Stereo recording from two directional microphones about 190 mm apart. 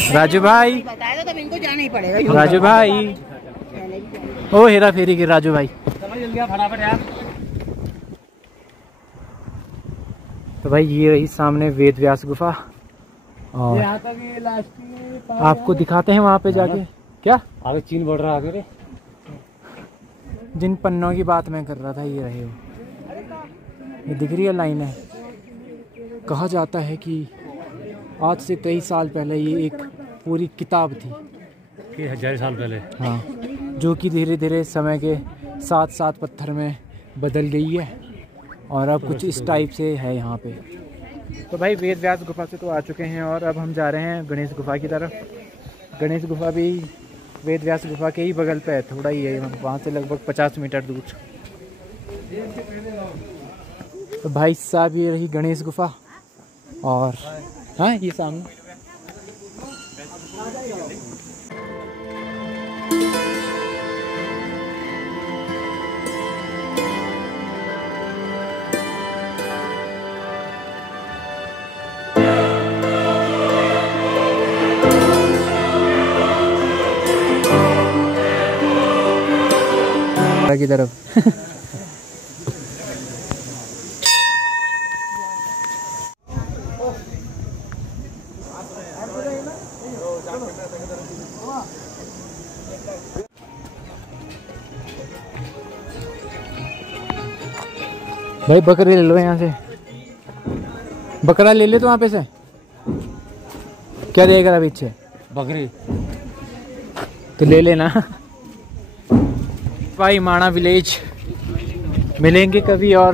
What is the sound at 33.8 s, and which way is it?
Speech, 20° right (ahead or behind).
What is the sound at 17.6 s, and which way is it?
Speech, 45° left (ahead or behind).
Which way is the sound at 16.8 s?
25° right (ahead or behind).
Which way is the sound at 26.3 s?
25° right (ahead or behind).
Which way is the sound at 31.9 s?
90° right.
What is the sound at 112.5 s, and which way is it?
Speech, 15° left (ahead or behind).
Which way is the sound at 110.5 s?
20° right (ahead or behind).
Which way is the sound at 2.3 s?
Centre (ahead or behind).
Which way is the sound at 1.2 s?
50° right (ahead or behind).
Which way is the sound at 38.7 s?
30° right (ahead or behind).